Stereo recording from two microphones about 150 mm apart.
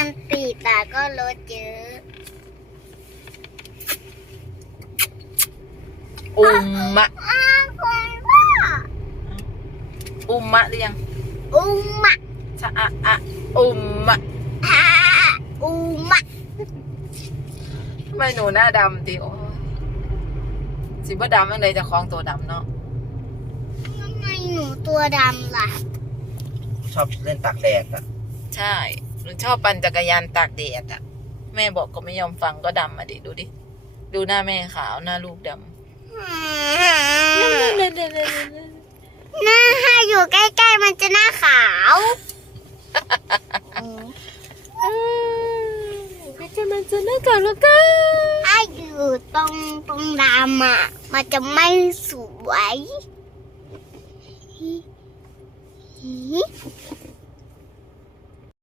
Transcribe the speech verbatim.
ปีตาก็รถเยอะอุมมะอุมมะหรือยังอุมมะชะอะอะอุมมะอุมมะทำไมหนูหน้าดำติโอ้สิบ่ดำยังไงจะคล้องตัวดำเนาะทำไมหนูตัวดำล่ะชอบเล่นตากแดดอ่ะใช่หนูชอบปั่นจักรยานตากแดดอ่ะแม่บอกก็ไม่ยอมฟังก็ดำมาดิดูดิดูหน้าแม่ขาวหน้าลูกดำหน้าถ้าอยู่ใกล้ๆมันจะหน้าขาวใกล้ๆมันจะหน้าขาวแล้วก็ถ้าอยู่ตรงตรงดำอ่ะมันจะไม่สวย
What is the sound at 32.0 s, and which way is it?
Speech, 25° left (ahead or behind).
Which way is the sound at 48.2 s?
Centre (ahead or behind).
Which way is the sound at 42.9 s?
35° left (ahead or behind).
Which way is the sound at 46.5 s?
30° left (ahead or behind).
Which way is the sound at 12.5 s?
20° left (ahead or behind).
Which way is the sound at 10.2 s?
15° left (ahead or behind).